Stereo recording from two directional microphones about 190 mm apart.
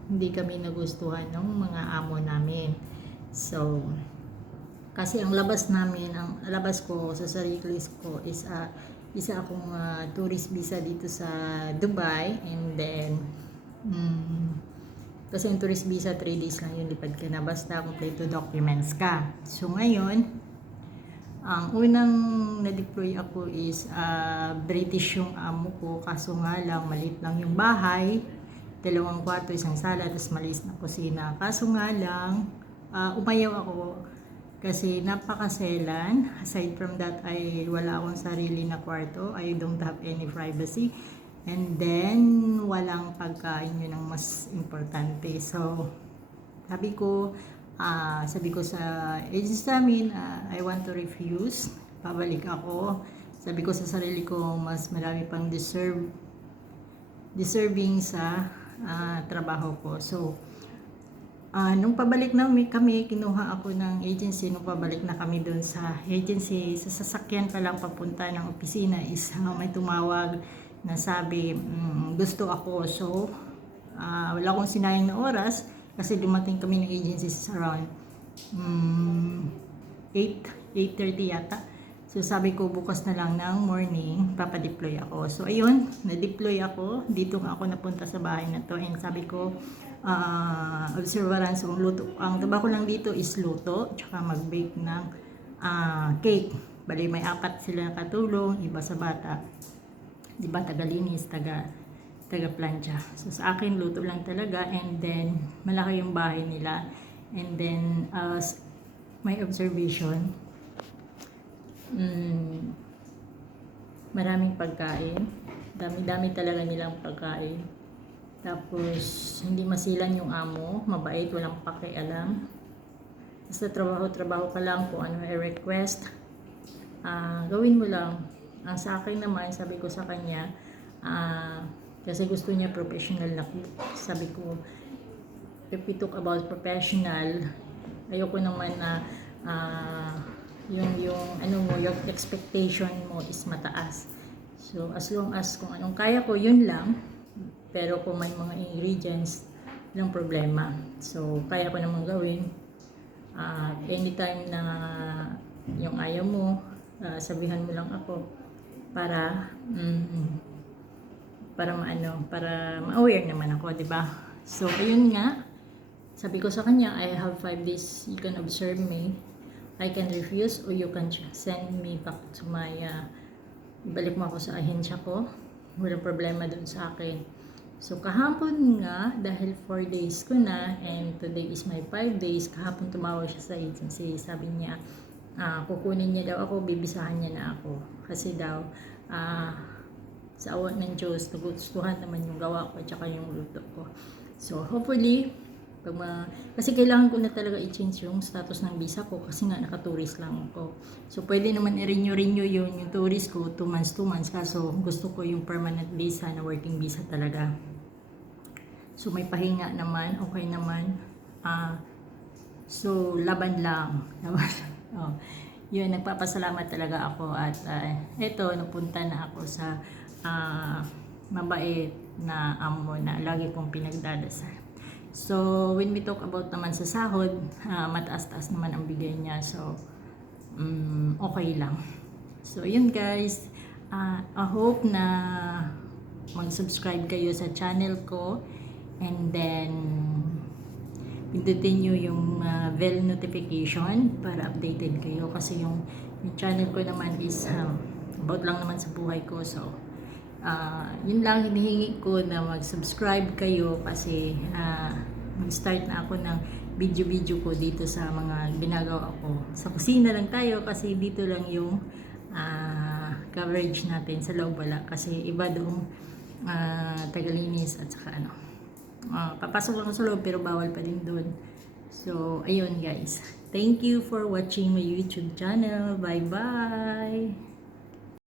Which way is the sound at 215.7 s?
15° right (ahead or behind).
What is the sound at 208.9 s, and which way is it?
A woman's voice, 15° right (ahead or behind).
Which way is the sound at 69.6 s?
15° right (ahead or behind).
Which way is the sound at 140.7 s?
20° right (ahead or behind).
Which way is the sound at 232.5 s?
15° right (ahead or behind).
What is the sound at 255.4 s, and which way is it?
A woman's voice, 15° right (ahead or behind).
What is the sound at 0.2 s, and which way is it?
A woman's voice, 20° right (ahead or behind).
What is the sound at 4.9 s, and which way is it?
A woman's voice, 15° right (ahead or behind).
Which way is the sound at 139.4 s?
15° right (ahead or behind).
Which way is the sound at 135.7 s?
15° right (ahead or behind).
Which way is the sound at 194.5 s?
20° right (ahead or behind).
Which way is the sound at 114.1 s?
15° right (ahead or behind).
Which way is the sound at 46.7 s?
15° right (ahead or behind).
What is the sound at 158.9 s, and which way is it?
Speech, 15° right (ahead or behind).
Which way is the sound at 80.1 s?
10° right (ahead or behind).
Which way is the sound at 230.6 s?
15° right (ahead or behind).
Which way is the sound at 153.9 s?
15° right (ahead or behind).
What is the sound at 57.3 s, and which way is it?
A woman's voice, 15° right (ahead or behind).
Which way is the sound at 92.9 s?
15° right (ahead or behind).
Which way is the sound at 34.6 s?
15° right (ahead or behind).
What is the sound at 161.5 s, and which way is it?
Speech, 10° right (ahead or behind).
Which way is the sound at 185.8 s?
15° right (ahead or behind).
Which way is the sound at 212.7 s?
15° right (ahead or behind).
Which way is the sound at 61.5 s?
15° right (ahead or behind).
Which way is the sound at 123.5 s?
15° right (ahead or behind).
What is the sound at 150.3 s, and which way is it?
Speech, 15° right (ahead or behind).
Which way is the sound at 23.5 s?
15° right (ahead or behind).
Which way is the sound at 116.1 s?
20° right (ahead or behind).